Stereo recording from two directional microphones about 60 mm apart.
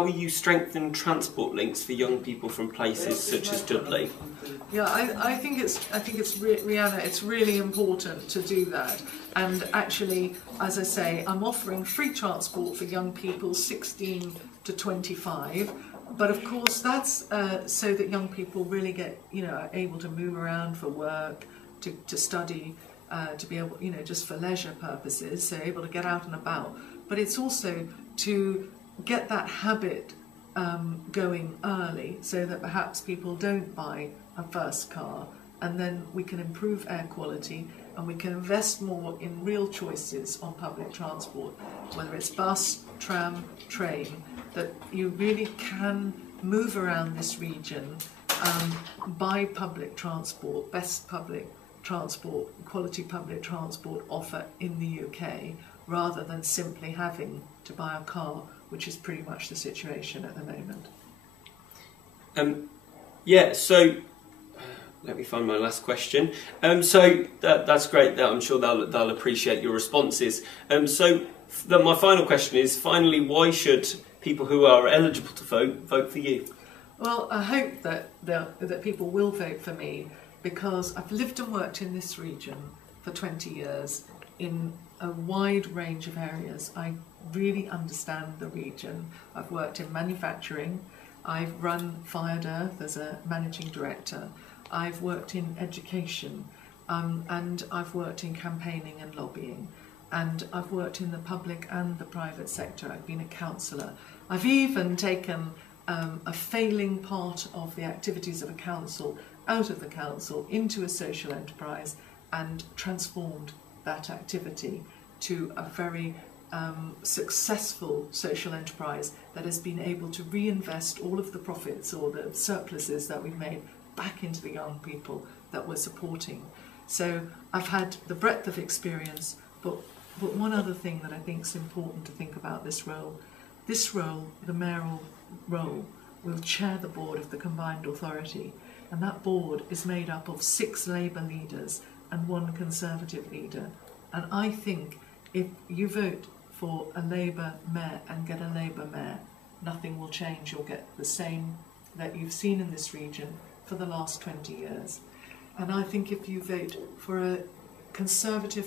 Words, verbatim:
How will you strengthen transport links for young people from places such as Dudley? Yeah, I, I think it's I think it's Rhianna. It's really important to do that. And actually, as I say, I'm offering free transport for young people sixteen to twenty-five. But of course, that's uh, so that young people really get, you know, able to move around for work, to to study, uh, to be able, you know, just for leisure purposes, so able to get out and about. But it's also to get that habit um, going early, so that perhaps people don't buy a first car, and then we can improve air quality and we can invest more in real choices on public transport, whether it's bus, tram, train, that you really can move around this region um, by public transport, best public transport, quality public transport offer in the U K, rather than simply having to buy a car, which is pretty much the situation at the moment. Um, yeah, so uh, let me find my last question. Um, so that, that's great. That I'm sure they'll they'll appreciate your responses. Um, so the, my final question is: finally, why should people who are eligible to vote vote for you? Well, I hope that that people will vote for me, because I've lived and worked in this region for twenty years in a wide range of areas. I really understand the region. I've worked in manufacturing, I've run Fired Earth as a managing director, I've worked in education, um, and I've worked in campaigning and lobbying, and I've worked in the public and the private sector. I've been a councillor. I've even taken um, a failing part of the activities of a council out of the council into a social enterprise and transformed that activity to a very um, successful social enterprise that has been able to reinvest all of the profits or the surpluses that we've made back into the young people that we're supporting. So I've had the breadth of experience, but, but one other thing that I think is important to think about this role. This role, the mayoral role, will chair the board of the combined authority, and that board is made up of six Labour leaders and one Conservative leader. And I think if you vote for a Labour mayor and get a Labour mayor, nothing will change. You'll get the same that you've seen in this region for the last twenty years. And I think if you vote for a Conservative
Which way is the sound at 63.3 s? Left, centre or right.
Centre.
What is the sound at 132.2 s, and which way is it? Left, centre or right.
Speech, centre.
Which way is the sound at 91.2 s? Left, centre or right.
Centre.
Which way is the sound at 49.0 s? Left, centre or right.
Centre.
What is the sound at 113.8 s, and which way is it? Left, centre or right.
Speech, centre.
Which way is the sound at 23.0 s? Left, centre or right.
Centre.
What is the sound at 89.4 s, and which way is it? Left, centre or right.
Speech, centre.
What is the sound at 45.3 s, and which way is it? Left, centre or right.
Speech, centre.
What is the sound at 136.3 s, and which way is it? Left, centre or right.
Speech, centre.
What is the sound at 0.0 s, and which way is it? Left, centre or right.
Speech, centre.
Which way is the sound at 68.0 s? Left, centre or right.
Centre.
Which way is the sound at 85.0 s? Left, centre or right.
Centre.